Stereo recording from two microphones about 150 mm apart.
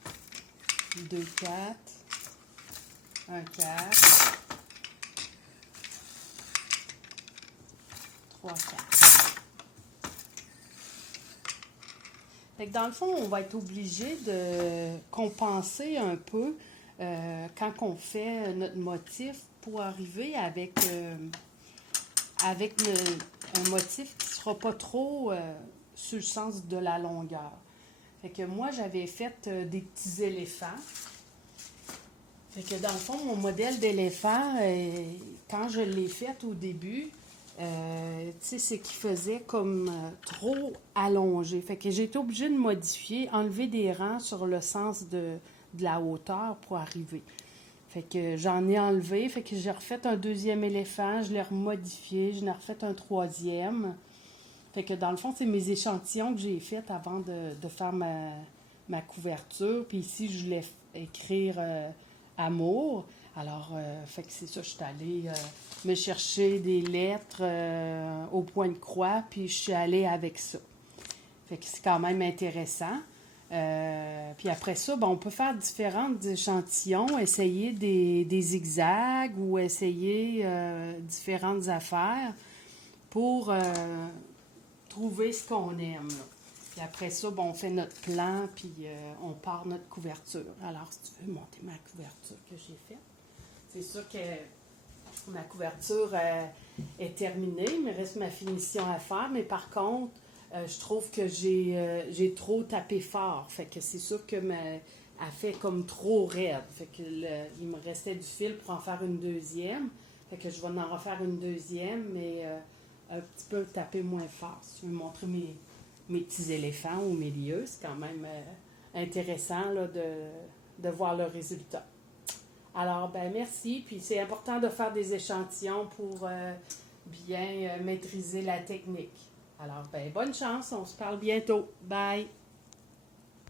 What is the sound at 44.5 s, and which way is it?
Speech, 55° right (ahead or behind).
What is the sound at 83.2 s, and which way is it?
Speech, 55° right (ahead or behind).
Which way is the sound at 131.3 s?
10° right (ahead or behind).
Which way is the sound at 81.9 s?
55° right (ahead or behind).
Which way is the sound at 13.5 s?
55° right (ahead or behind).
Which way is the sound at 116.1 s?
65° right (ahead or behind).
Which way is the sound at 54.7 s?
45° right (ahead or behind).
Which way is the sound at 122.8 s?
35° right (ahead or behind).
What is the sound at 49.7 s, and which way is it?
Speech, 50° right (ahead or behind).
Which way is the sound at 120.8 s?
35° right (ahead or behind).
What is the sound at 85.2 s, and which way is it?
Speech, 45° right (ahead or behind).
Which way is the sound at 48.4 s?
55° right (ahead or behind).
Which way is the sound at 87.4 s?
75° right (ahead or behind).